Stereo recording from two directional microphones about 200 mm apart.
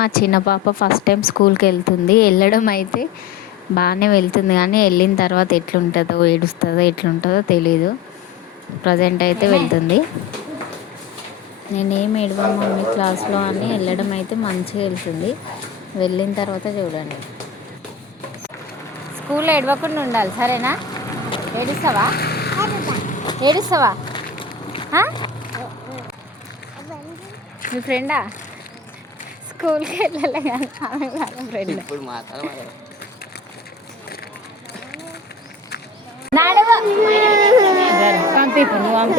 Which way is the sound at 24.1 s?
25° left (ahead or behind).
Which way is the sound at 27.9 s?
5° right (ahead or behind).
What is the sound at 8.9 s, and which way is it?
A woman's voice, 50° left (ahead or behind).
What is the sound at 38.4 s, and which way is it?
Speech, 40° right (ahead or behind).